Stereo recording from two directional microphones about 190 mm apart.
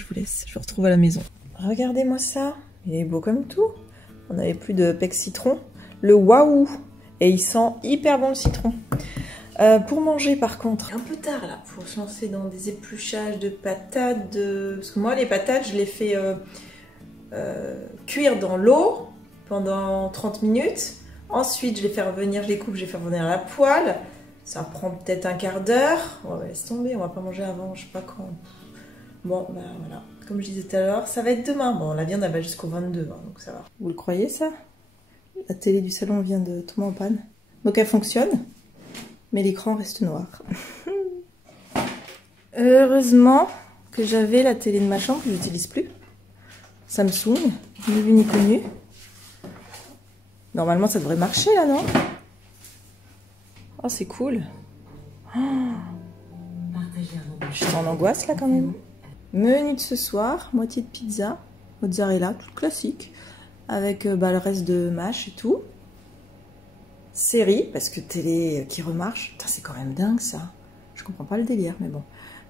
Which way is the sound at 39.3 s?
20° left (ahead or behind).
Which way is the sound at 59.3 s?
15° left (ahead or behind).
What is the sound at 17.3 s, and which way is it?
Music, 5° left (ahead or behind).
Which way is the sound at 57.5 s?
10° right (ahead or behind).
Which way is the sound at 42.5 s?
10° left (ahead or behind).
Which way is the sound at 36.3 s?
15° left (ahead or behind).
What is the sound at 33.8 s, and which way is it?
Speech, 15° left (ahead or behind).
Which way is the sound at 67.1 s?
15° left (ahead or behind).